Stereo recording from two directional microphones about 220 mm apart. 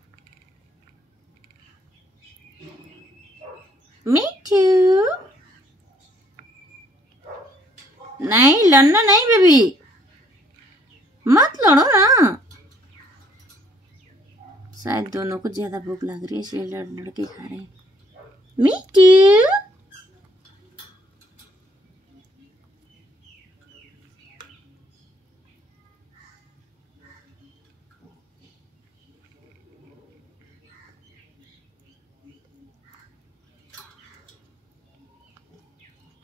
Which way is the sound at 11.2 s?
15° right (ahead or behind).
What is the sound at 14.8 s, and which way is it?
Speech, 15° right (ahead or behind).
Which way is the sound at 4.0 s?
15° right (ahead or behind).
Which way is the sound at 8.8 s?
15° right (ahead or behind).